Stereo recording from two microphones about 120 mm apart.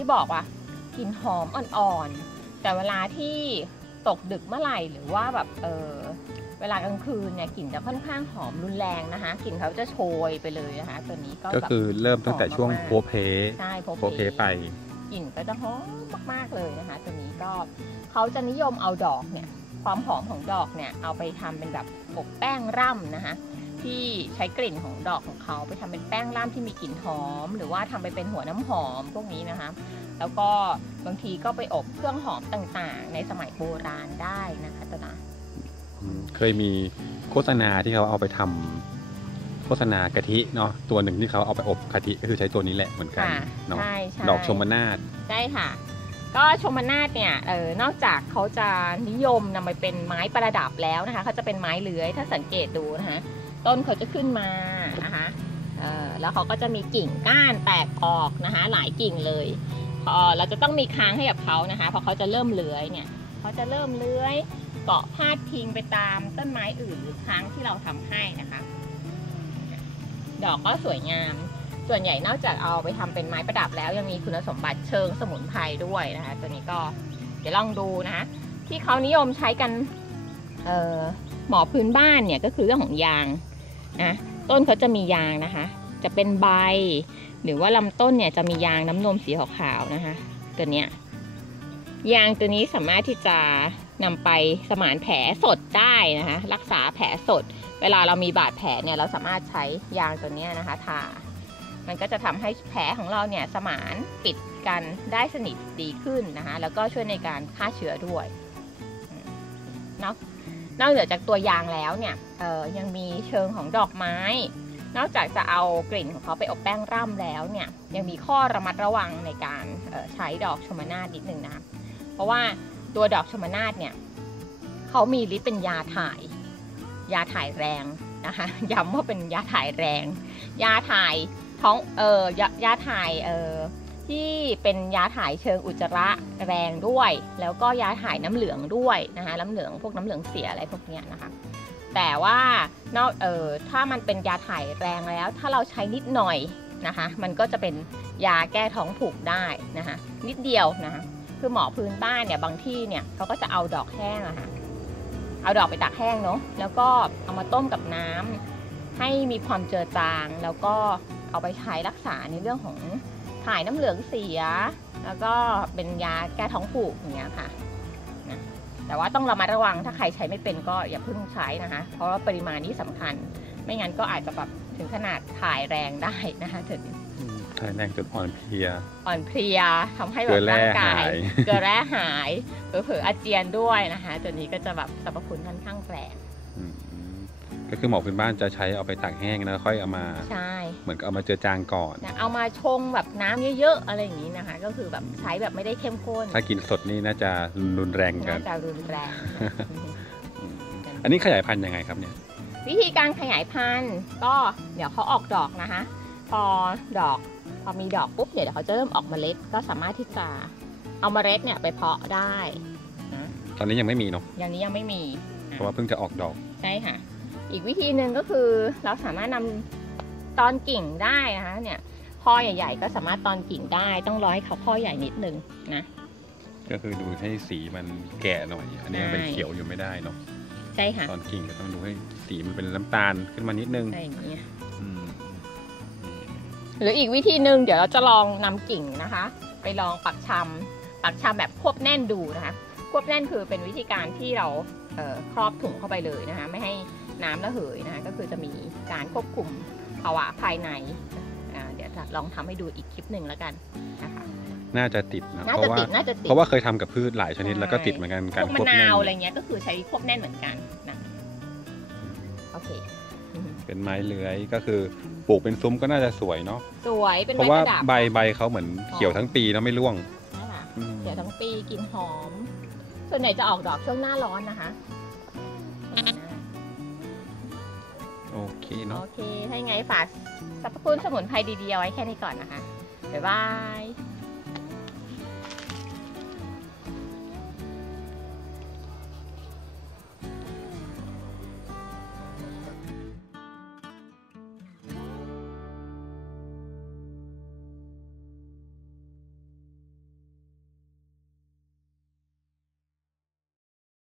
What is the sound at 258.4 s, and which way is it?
Speech, 90° left.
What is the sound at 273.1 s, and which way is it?
Speech, 30° left (ahead or behind).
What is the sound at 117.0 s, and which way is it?
Speech, 5° left (ahead or behind).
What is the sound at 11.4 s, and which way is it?
Speech, 35° left (ahead or behind).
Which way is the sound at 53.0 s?
35° left (ahead or behind).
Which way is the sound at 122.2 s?
5° left (ahead or behind).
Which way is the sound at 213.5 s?
5° left (ahead or behind).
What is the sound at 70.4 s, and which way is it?
Speech, 55° left (ahead or behind).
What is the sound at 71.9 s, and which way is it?
Speech, 35° left (ahead or behind).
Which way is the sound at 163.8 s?
5° left (ahead or behind).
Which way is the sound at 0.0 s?
5° left (ahead or behind).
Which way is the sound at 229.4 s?
5° right (ahead or behind).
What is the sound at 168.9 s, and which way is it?
Speech, 10° left (ahead or behind).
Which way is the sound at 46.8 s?
10° left (ahead or behind).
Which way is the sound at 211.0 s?
30° left (ahead or behind).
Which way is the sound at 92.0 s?
65° left (ahead or behind).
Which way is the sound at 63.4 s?
80° left.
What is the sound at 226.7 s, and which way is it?
Speech, centre (ahead or behind).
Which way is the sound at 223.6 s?
55° left (ahead or behind).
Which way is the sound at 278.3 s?
5° right (ahead or behind).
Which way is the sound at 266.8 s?
35° left (ahead or behind).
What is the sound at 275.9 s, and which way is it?
Music, 20° right (ahead or behind).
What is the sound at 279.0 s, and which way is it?
Music, 20° left (ahead or behind).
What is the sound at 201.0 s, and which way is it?
Speech, 15° left (ahead or behind).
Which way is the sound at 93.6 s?
55° left (ahead or behind).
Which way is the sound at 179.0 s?
10° left (ahead or behind).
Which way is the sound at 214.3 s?
60° left (ahead or behind).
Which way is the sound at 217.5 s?
20° left (ahead or behind).